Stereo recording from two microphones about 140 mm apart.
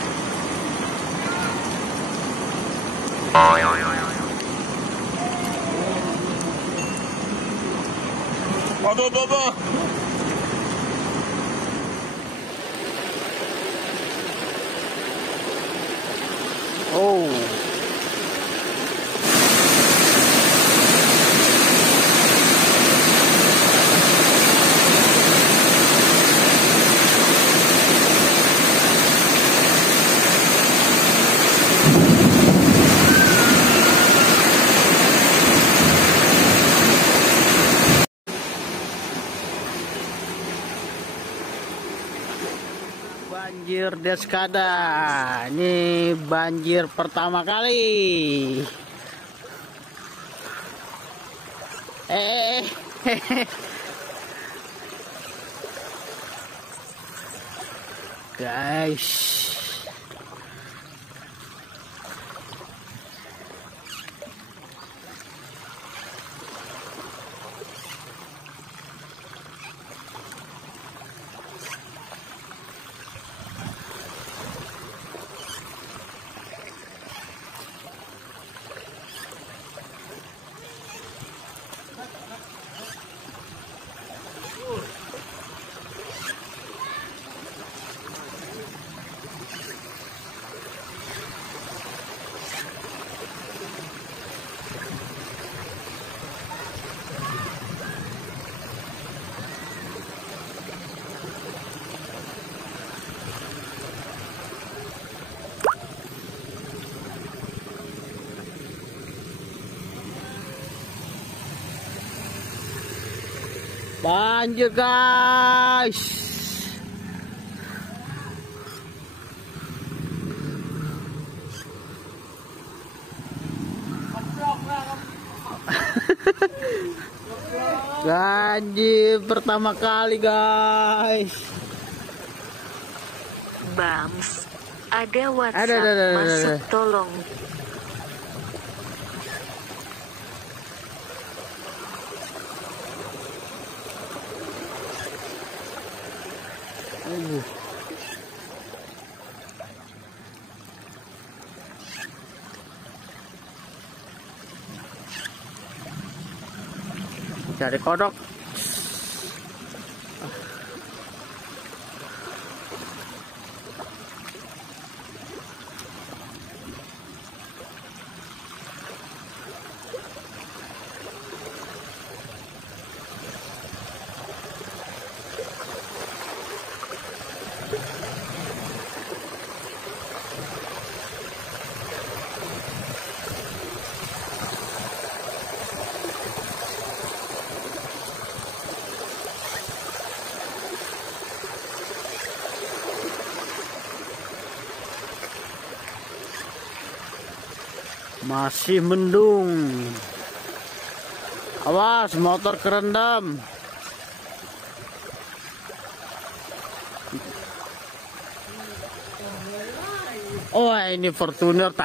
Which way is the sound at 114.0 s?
45° left (ahead or behind).